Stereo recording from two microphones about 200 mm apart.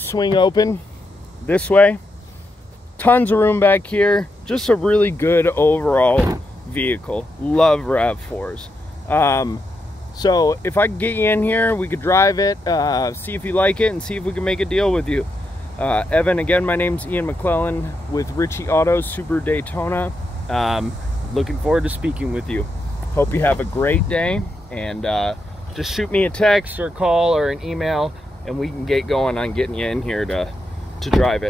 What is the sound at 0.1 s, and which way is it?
Speech, 20° left (ahead or behind).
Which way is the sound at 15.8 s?
5° left (ahead or behind).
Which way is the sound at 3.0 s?
10° left (ahead or behind).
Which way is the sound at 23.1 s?
10° left (ahead or behind).